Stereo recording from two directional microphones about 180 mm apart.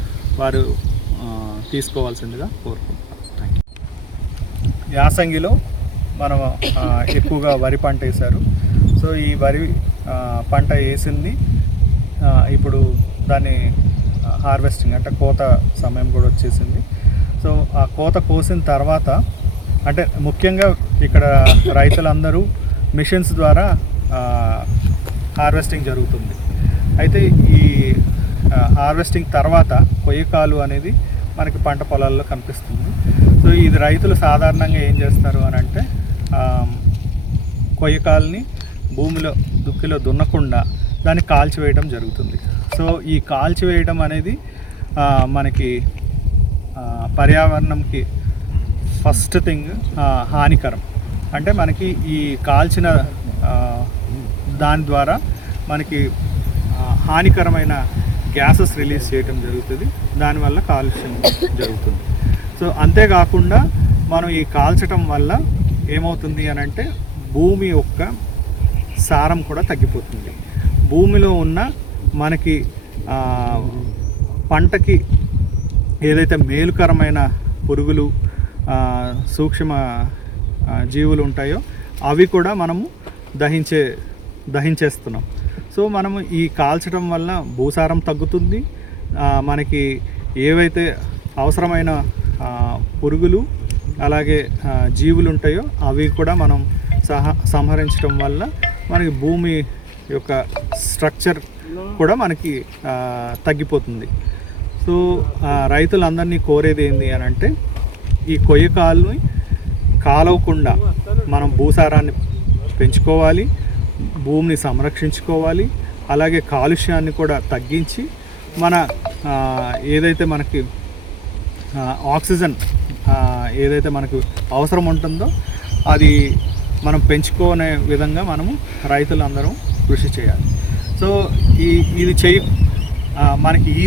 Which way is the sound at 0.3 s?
5° right (ahead or behind).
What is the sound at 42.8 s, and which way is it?
Speech, 10° right (ahead or behind).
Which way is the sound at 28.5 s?
10° right (ahead or behind).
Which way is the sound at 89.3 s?
10° right (ahead or behind).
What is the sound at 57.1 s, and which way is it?
Speech, 10° right (ahead or behind).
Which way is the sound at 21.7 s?
40° right (ahead or behind).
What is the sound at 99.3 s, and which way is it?
Speech, 10° right (ahead or behind).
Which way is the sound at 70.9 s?
10° right (ahead or behind).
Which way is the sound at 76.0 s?
10° right (ahead or behind).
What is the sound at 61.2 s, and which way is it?
Speech, 50° right (ahead or behind).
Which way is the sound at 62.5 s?
10° right (ahead or behind).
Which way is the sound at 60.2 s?
10° right (ahead or behind).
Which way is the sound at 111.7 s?
10° right (ahead or behind).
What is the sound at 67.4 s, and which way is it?
Speech, 10° right (ahead or behind).